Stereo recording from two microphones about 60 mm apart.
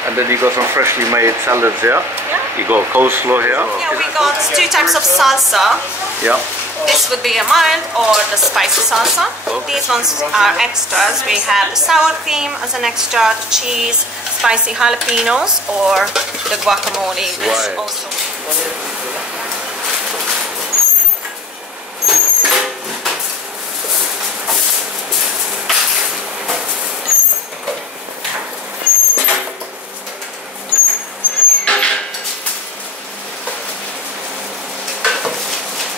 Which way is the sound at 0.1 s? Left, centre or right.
Right.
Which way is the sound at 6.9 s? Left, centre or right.
Centre.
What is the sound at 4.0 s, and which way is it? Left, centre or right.
A woman's voice, centre.